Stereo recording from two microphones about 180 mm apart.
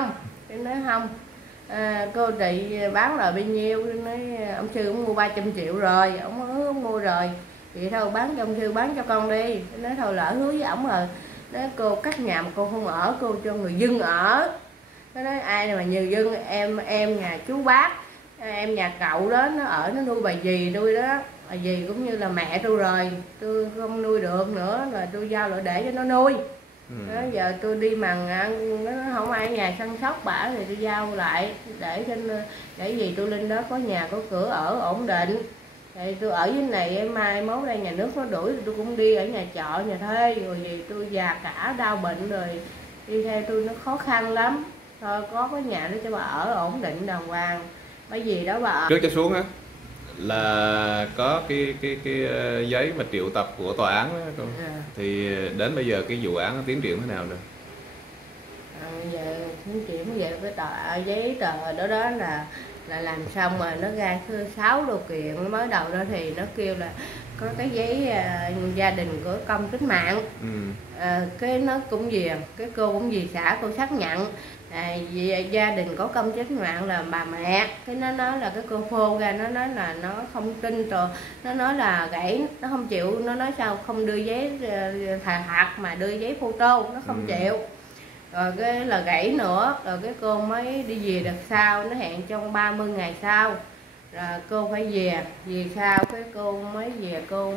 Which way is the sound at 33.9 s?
15° right (ahead or behind).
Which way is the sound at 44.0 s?
15° right (ahead or behind).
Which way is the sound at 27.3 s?
10° right (ahead or behind).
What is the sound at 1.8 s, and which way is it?
A woman's voice, 20° right (ahead or behind).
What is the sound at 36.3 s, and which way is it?
Speech, 15° right (ahead or behind).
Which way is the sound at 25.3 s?
15° right (ahead or behind).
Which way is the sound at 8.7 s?
15° right (ahead or behind).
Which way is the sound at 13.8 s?
10° right (ahead or behind).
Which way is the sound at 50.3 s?
5° right (ahead or behind).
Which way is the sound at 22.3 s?
15° right (ahead or behind).